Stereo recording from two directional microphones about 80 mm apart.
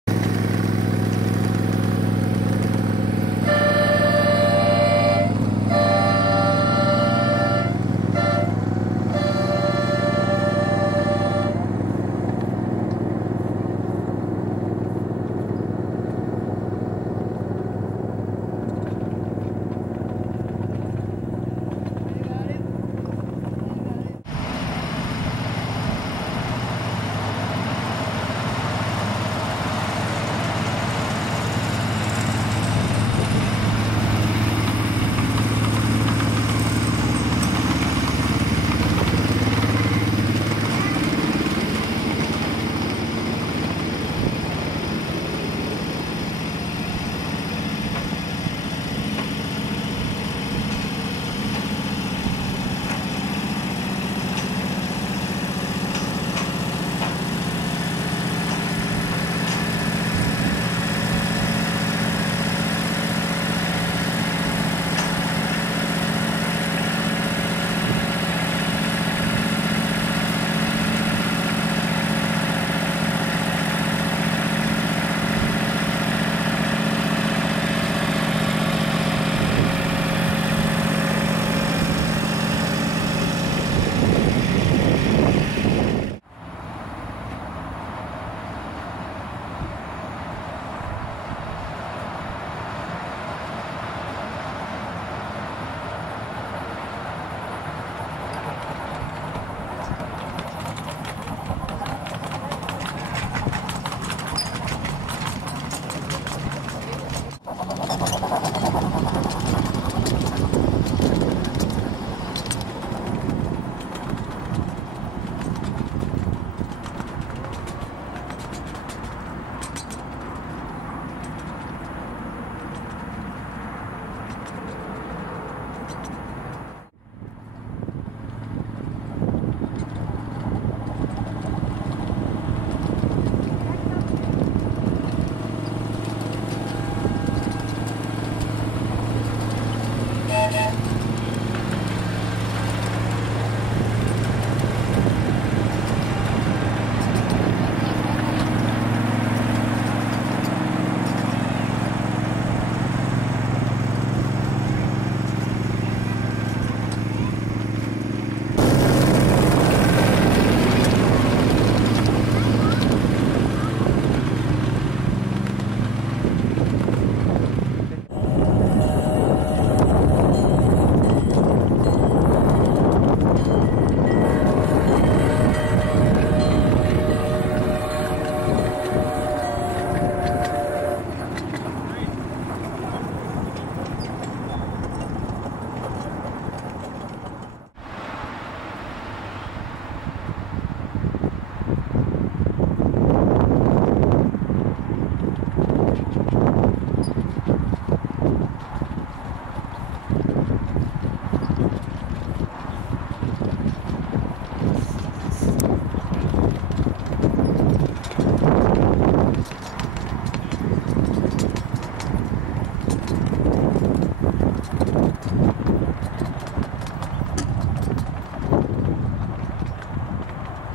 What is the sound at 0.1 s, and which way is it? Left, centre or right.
Vehicle, right.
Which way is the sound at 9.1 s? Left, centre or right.
Right.